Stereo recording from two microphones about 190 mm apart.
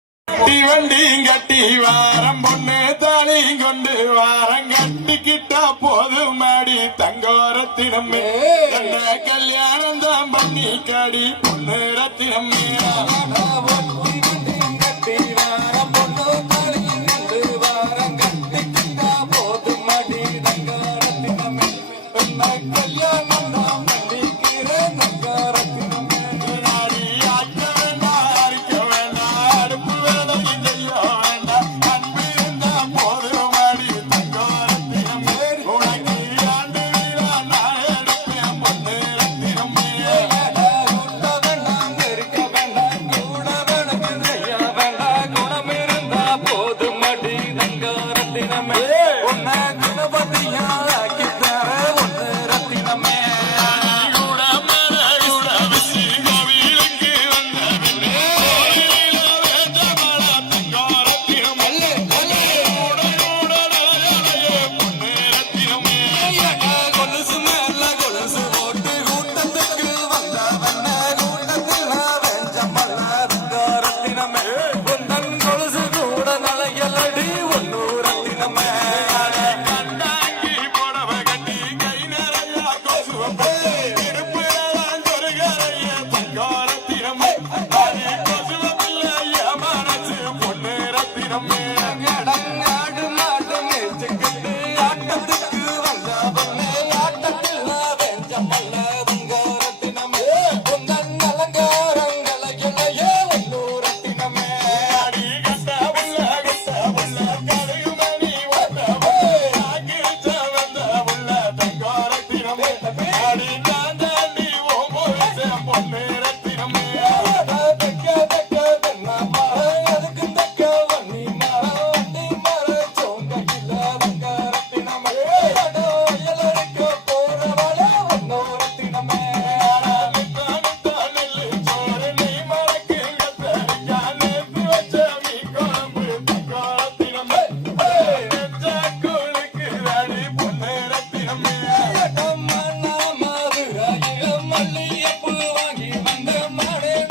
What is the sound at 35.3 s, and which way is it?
Music, 25° right (ahead or behind).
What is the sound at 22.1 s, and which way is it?
Music, 25° right (ahead or behind).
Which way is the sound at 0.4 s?
45° right (ahead or behind).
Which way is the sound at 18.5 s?
30° right (ahead or behind).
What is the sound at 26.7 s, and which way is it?
Music, 25° right (ahead or behind).